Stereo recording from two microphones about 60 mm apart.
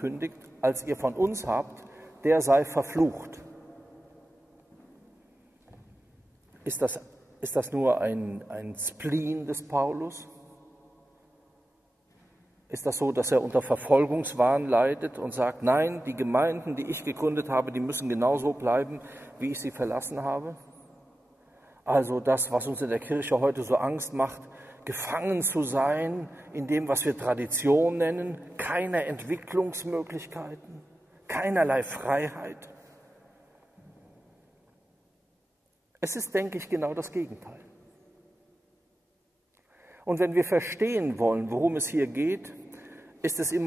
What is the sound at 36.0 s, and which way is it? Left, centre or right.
A woman's voice, right.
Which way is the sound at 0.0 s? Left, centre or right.
Right.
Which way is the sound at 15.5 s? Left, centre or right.
Right.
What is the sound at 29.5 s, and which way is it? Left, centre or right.
A man's voice, right.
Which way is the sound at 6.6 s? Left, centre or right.
Right.